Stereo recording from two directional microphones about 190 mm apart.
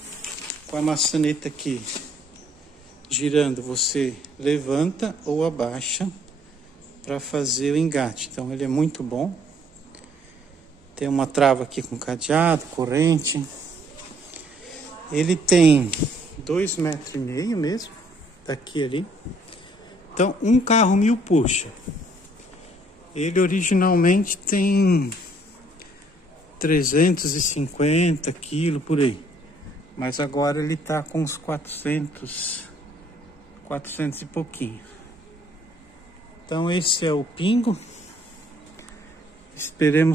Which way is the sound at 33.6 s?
10° left (ahead or behind).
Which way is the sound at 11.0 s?
Centre (ahead or behind).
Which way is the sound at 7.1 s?
Centre (ahead or behind).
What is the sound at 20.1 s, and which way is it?
Speech, 40° left (ahead or behind).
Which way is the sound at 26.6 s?
45° left (ahead or behind).